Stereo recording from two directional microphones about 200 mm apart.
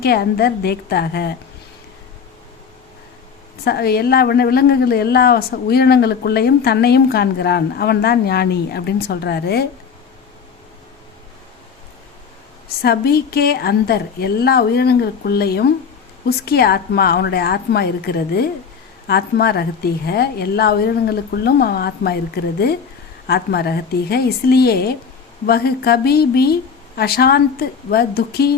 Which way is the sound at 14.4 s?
50° left (ahead or behind).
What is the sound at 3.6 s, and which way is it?
A woman's voice, 50° left (ahead or behind).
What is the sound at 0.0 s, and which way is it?
A woman's voice, 50° left (ahead or behind).